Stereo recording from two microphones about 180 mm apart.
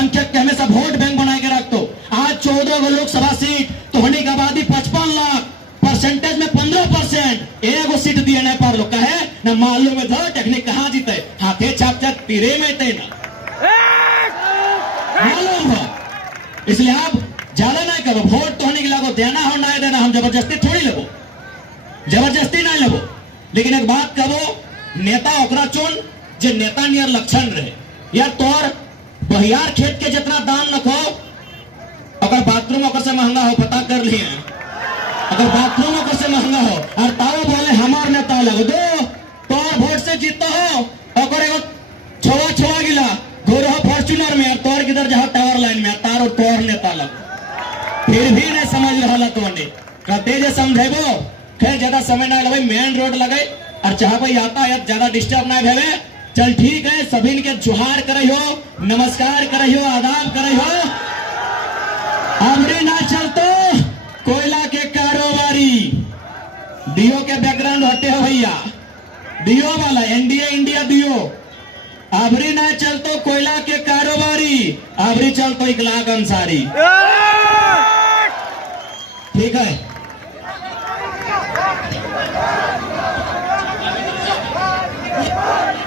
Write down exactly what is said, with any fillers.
संख्यक हमेशा vote bank बना के रखते हो। आज चौदह लोकसभा सीट तोहनी की आबादी पचपन लाख परसेंटेज में पंद्रह परसेंट एगो सीट दिए नहीं पार लोग कहे न मालूम में धर टेक्निक कहाँ जीते हाथे छाप छाप तीरे में थे ना मालूम है। इसलिए आप ज्यादा नहीं करो वोट तोहनी के लागो देना हो ना देना हम जबरदस्ती थोड़ी लेबो जबरदस्ती नहीं लेबो। लेकिन एक बात कहो नेता ओकरा चुन जे नेता नियर लक्षण रहे यार तोर बहियार खेत के जितना दाम न खो अगर बाथरूम अगर से महंगा हो पता कर लिए अगर बाथरूम अगर से महंगा हो और ताओ बोले हमार नेता लगो दो तो वोट से जीता हो अगर एगो छोड़ा छोड़ा गिला घोर फॉर्चुनर में तोर किधर जहां टावर लाइन में तार और तोर नेता लग फिर भी नहीं समझ रहा तो कहते जे समझेबो खैर ज्यादा समय ना लगे मेन रोड लगे और चाहे भाई यातायात ज्यादा डिस्टर्ब ना भेवे चल ठीक है सभी के जुहार करे हो नमस्कार करे हो आदाब करे हो हमरे ना चलतो कोयला के कारोबारी दियो के बैकग्राउंड हटे हो भैया दियो वाला एनडीए इंडिया दियो अबरी ना चलतो कोयला के कारोबारी अबरी चलतो इकलाक अंसारी ठीक है।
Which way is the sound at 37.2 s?
35° left (ahead or behind).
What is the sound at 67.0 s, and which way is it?
A man's voice, 35° left (ahead or behind).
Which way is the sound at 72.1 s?
35° left (ahead or behind).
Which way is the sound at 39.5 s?
35° left (ahead or behind).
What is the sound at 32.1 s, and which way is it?
Music, 40° left (ahead or behind).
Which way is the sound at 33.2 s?
40° left (ahead or behind).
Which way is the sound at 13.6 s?
60° right (ahead or behind).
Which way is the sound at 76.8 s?
10° left (ahead or behind).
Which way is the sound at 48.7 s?
40° left (ahead or behind).